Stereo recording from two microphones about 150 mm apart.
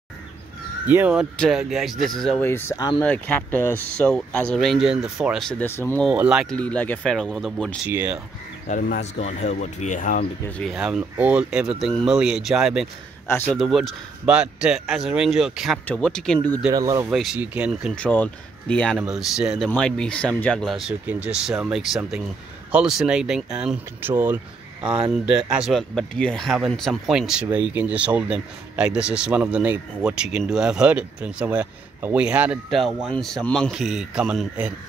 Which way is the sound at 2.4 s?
20° left (ahead or behind).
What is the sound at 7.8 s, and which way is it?
Speech, 10° right (ahead or behind).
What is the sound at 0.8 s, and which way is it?
Speech, 10° right (ahead or behind).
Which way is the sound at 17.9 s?
10° left (ahead or behind).